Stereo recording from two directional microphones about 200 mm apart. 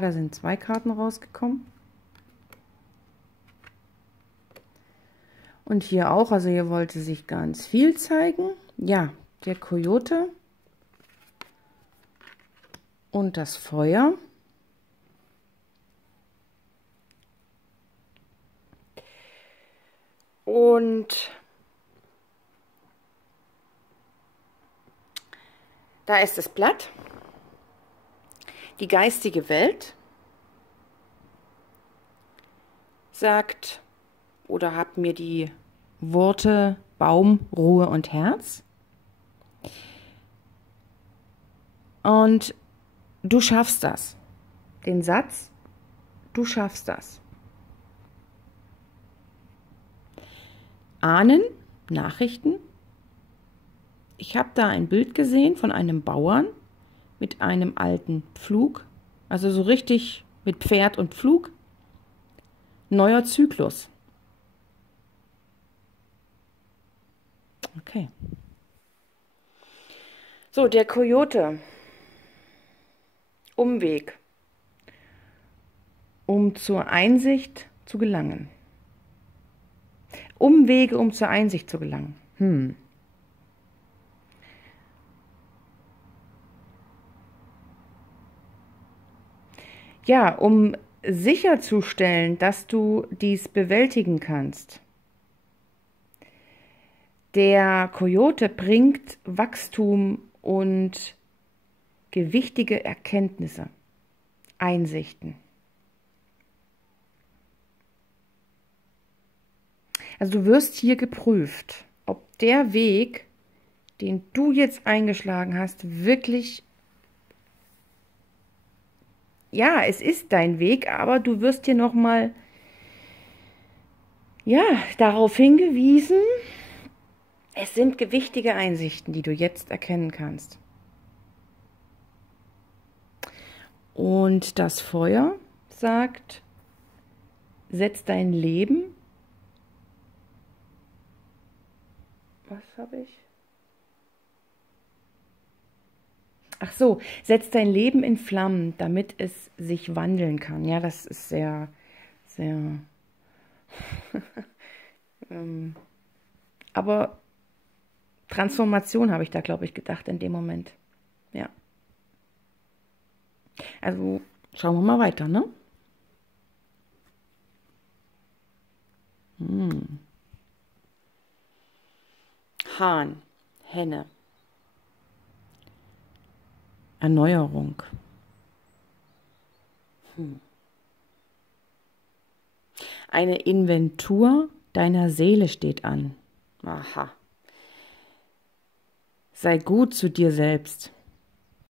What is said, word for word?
Da sind zwei Karten rausgekommen. Und hier auch, also hier wollte sich ganz viel zeigen. Ja, der Kojote und das Feuer. Und da ist das Blatt, die geistige Welt, sagt oder hat mir die Worte Baum, Ruhe und Herz. Und du schaffst das. Den Satz, du schaffst das. Ahnen, Nachrichten. Ich habe da ein Bild gesehen von einem Bauern mit einem alten Pflug, also so richtig mit Pferd und Pflug. Neuer Zyklus. Okay. So, der Kojote. Umweg. Um zur Einsicht zu gelangen. Umwege, um zur Einsicht zu gelangen. Hm. Ja, um sicherzustellen, dass du dies bewältigen kannst. Der Kojote bringt Wachstum und gewichtige Erkenntnisse, Einsichten. Also du wirst hier geprüft, ob der Weg, den du jetzt eingeschlagen hast, wirklich, ja, es ist dein Weg, aber du wirst hier nochmal, ja, darauf hingewiesen, es sind gewichtige Einsichten, die du jetzt erkennen kannst. Und das Feuer sagt, setz dein Leben, was habe ich? Ach so, setz dein Leben in Flammen, damit es sich wandeln kann. Ja, das ist sehr, sehr, ähm, aber Transformation habe ich da, glaube ich, gedacht in dem Moment. Ja. Also schauen wir mal weiter, ne? Hm. Hahn, Henne. Erneuerung. Hm. Eine Inventur deiner Seele steht an. Aha. Sei gut zu dir selbst.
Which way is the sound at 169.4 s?
25° left (ahead or behind).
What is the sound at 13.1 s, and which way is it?
Speech, 25° left (ahead or behind).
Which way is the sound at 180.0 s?
25° left (ahead or behind).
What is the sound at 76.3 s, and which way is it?
Speech, 5° left (ahead or behind).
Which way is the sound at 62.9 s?
30° left (ahead or behind).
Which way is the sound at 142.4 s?
10° right (ahead or behind).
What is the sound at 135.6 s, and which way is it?
Speech, 5° left (ahead or behind).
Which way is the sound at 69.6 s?
35° left (ahead or behind).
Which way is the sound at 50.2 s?
30° left (ahead or behind).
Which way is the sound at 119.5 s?
15° left (ahead or behind).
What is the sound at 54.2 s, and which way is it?
A woman's voice, 30° left (ahead or behind).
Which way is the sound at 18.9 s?
10° left (ahead or behind).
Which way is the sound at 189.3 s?
25° left (ahead or behind).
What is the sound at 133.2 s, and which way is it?
Speech, 20° left (ahead or behind).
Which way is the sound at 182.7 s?
25° left (ahead or behind).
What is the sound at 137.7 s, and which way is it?
Speech, 5° left (ahead or behind).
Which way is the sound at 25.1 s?
5° left (ahead or behind).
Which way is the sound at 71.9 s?
10° left (ahead or behind).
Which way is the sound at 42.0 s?
30° left (ahead or behind).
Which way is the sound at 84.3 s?
10° left (ahead or behind).